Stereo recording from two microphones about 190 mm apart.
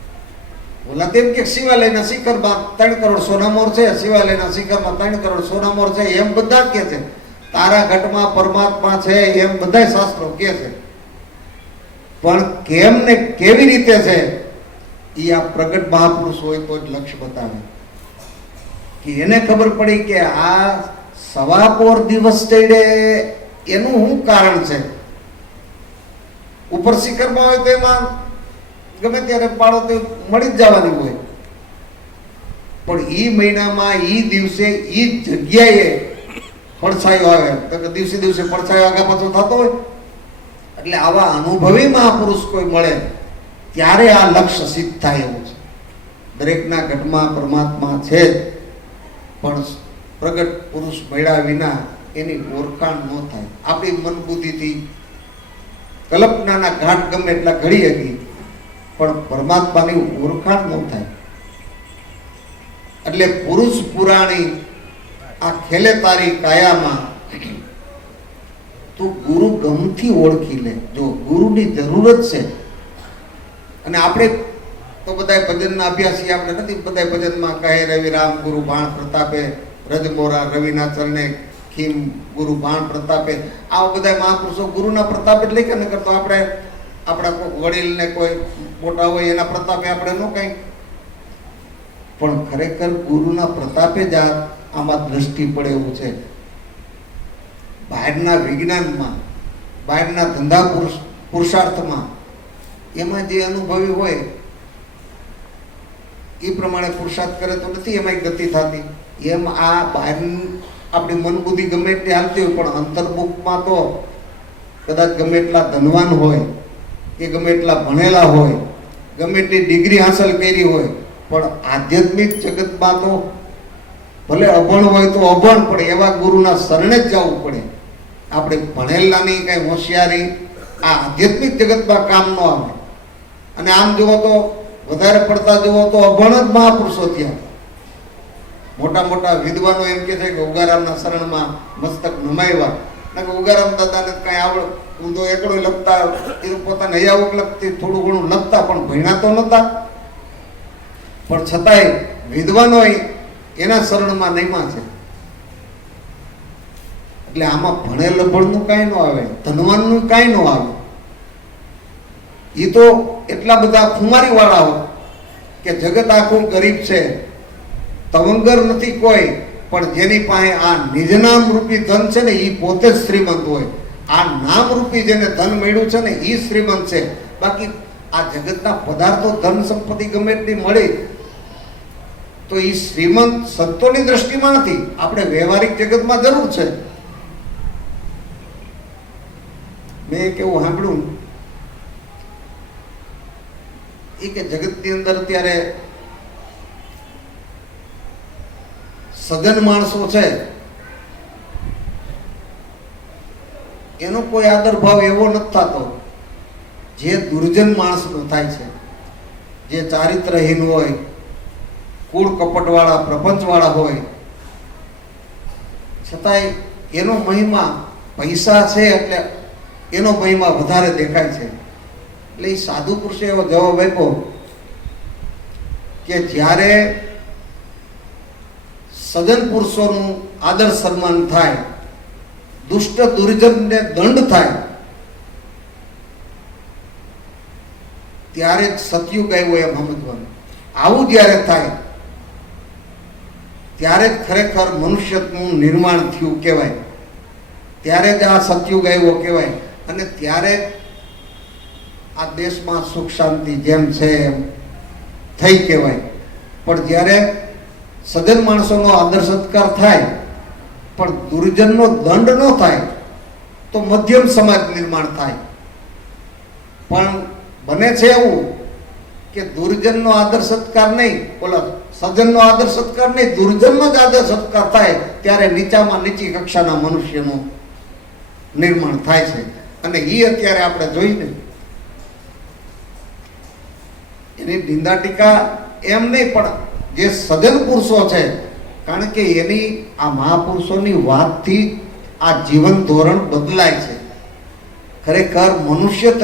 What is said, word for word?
ઓલા તેમ કે શિવાલયના શિખરમાં ત્રણ કરોડ સોનામોર છે, શિવાલયના શિખરમાં ત્રણ કરોડ સોનામોર છે, એમ બધા કે છે. તારા ઘટમાં પરમાત્મા છે એમ બધા શાસ્ત્રો કે છે, પણ કેમ ને કેવી રીતે છે એ આ પ્રગટ મહાપુરુષ હોય તો જ લક્ષ્ય બતાવે. કે એને ખબર પડી કે આ સવા પોર દિવસ ચડે એનું શું કારણ છે. ઉપર શિખરમાં હોય તો એમાં ગમે ત્યારે પાડો તો મળી જ જવાની હોય, પણ ઈ મહિનામાં ઈ દિવસે ઈ જગ્યાએ પડછાયો આવે તો દિવસે દિવસે પડછાયો આગા પાછો થતો હોય. એટલે આવા અનુભવી મહાપુરુષ કોઈ મળે ત્યારે આ લક્ષ્ય સિદ્ધ થાય એવું છે. દરેકના ઘટમાં પરમાત્મા છે જ, પણ પ્રગટ પુરુષ મળ્યા વિના એની ઓળખાણ ન થાય. આપણી મન બુદ્ધિથી કલ્પનાના ઘાટ ગમે એટલા ઘડી હતી, પણ પરમાત્માની ઓળખાણ ન થાય. એટલે પુરુષ પુરાણી આ ખેલે તારી કાયામાં તું ગુરુ ગમથી ઓળખી લે. જો ગુરુની જરૂર જ છે. અને આપણે તો બધા ભજનના અભ્યાસી આપણે નથી. બધા ભજનમાં કહે રવિ રામ ગુરુ ભાણ પ્રતાપે, રજમોરા રવિના ચરણે ખીમ ગુરુ ભાણ પ્રતાપે. આવા બધા મહાપુરુષો ગુરુના પ્રતાપે જ લખ્યા. નકર તો આપણે આપણા કોઈ વડીલને કોઈ મોટા હોય એના પ્રતાપે આપણે ન કંઈ. પણ ખરેખર ગુરુના પ્રતાપે જ આ આમાં દ્રષ્ટિ પડે એવું છે. બહારના વિજ્ઞાનમાં, બહારના ધંધા પુરુષ પુરુષાર્થમાં એમાં જે અનુભવી હોય એ પ્રમાણે પુરુષાર્થ કરે તો નથી એમાં ગતિ થતી. એમ આ બહાર આપણી મન બુદ્ધિ ગમે એટલી હાલતી હોય, પણ અંતર્મુખમાં તો કદાચ ગમે એટલા ધનવાન હોય કે ગમે એટલા ભણેલા હોય, ગમે એટલી ડિગ્રી હાંસલ કરી હોય, પણ આધ્યાત્મિક જગતમાં તો ભલે અભણ હોય તો અભણ પડે. એવા ગુરુના શરણે જ જવું પડે. આપણે ભણેલાની કઈ હોશિયારી આ આધ્યાત્મિક જગતમાં કામ ન આવે. અને આમ જુઓ તો વધારે પડતા જુઓ તો અભણ જ મહાપુરુષો થયા. મોટા મોટા વિદ્વાનો એમ કે છે કે ઉગારામના શરણમાં મસ્તક નમાવ્યા. કે ઉગારામ દાદાને કઈ આવડ ઊંધો એકડો લખતા, એ પોતાને હૈયાવક લખતી, થોડું ઘણું લખતા, પણ ભણ્યા તો નહોતા. પણ છતાંય વિદ્વાનો એના શરણમાં નહીમાં છે. એટલે આમાં ભણેલ અભણનું કાંઈ ન આવે, ધનવાનનું કાંઈ ન આવે. એ તો એટલા બધા ખુમારી વાળા હોય કે જગત આખું ગરીબ છે, તવંગર નથી કોઈ, પણ જેની પાસે આ નિજનામ રૂપી ધન છે ને એ પોતે જ શ્રીમંત હોય. આ નામ રૂપી જેને ધન મળ્યું છે ને એ શ્રીમંત છે. બાકી આ જગતના પદાર્થો ધન સંપત્તિ ગમે એટલી મળી તો એ શ્રીમંત સંતોની દ્રષ્ટિમાં નથી. આપણે વ્યવહારિક જગતમાં જરૂર છે. મેં એક એવું સાંભળ્યું એ કે જગતની અંદર અત્યારે સજ્જન માણસો છે એનો કોઈ આદર ભાવ એવો નથી થતો જે દુર્જન માણસનો થાય છે. જે ચારિત્રહીન હોય, કૂળ કપટવાળા, પ્રપંચવાળા હોય, છતાંય એનો મહિમા પૈસા છે એટલે એનો મહિમા વધારે દેખાય છે. એટલે એ સાધુ પુરુષે એવો જવાબ આપ્યો કે જ્યારે સજ્જન પુરુષોનું આદર સન્માન થાય, દુષ્ટ દુર્જનને દંડ થાય, ત્યારે જ સતયુગ આવ્યો એમ સમજવાનું. આવું જ્યારે થાય ત્યારે જ ખરેખર મનુષ્યનું નિર્માણ થયું કહેવાય. ત્યારે જ આ સતયુગ આવ્યો કહેવાય. અને ત્યારે આ દેશમાં સુખ શાંતિ જેમ છે એમ થઈ કહેવાય. પણ જ્યારે સજ્જન માણસોનો આદર સત્કાર થાય પણ દુર્જનનો દંડ ન થાય તો મધ્યમ સમાજ નિર્માણ થાય. પણ બને છે એવું કે દુર્જનનો આદર સત્કાર નહીં, ઓલા સજ્જનનો આદર સત્કાર નહીં, દુર્જનનો જ આદર સત્કાર થાય ત્યારે નીચામાં નીચી કક્ષાના મનુષ્યનું નિર્માણ થાય છે. અને એ અત્યારે આપણે જોઈને એની નિંદા ટીકા એમ નહીં, પણ જે સજ્જન પુરુષો છે, કારણ કે એની આ મહાપુરુષોની વાતથી આ જીવન ધોરણ બદલાય છે. ખરેખર મનુષ્ય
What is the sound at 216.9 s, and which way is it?
A man's voice, 40° left (ahead or behind).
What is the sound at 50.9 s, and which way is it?
A man's voice, 40° left (ahead or behind).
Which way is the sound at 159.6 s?
40° left (ahead or behind).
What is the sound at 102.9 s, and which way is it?
A man's voice, 40° left (ahead or behind).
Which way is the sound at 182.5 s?
40° left (ahead or behind).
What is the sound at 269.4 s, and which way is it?
A man's voice, 40° left (ahead or behind).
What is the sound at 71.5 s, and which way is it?
A man's voice, 40° left (ahead or behind).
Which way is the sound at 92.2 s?
40° left (ahead or behind).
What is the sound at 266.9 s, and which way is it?
A man's voice, 40° left (ahead or behind).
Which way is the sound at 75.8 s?
40° left (ahead or behind).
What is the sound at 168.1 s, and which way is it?
A man's voice, 40° left (ahead or behind).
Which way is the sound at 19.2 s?
40° left (ahead or behind).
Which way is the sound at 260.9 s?
40° left (ahead or behind).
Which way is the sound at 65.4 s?
40° left (ahead or behind).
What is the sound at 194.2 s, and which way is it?
A man's voice, 40° left (ahead or behind).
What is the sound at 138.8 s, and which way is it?
A man's voice, 40° left (ahead or behind).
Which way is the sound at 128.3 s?
40° left (ahead or behind).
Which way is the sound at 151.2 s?
40° left (ahead or behind).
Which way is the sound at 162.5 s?
40° left (ahead or behind).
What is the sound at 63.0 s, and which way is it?
A man's voice, 40° left (ahead or behind).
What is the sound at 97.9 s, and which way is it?
A man's voice, 40° left (ahead or behind).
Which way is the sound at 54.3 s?
40° left (ahead or behind).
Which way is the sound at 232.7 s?
40° left (ahead or behind).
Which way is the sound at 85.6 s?
40° left (ahead or behind).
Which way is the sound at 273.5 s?
40° left (ahead or behind).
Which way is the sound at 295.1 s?
40° left (ahead or behind).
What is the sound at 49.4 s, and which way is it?
A man's voice, 40° left (ahead or behind).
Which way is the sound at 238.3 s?
40° left (ahead or behind).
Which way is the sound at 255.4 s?
40° left (ahead or behind).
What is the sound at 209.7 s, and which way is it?
A man's voice, 40° left (ahead or behind).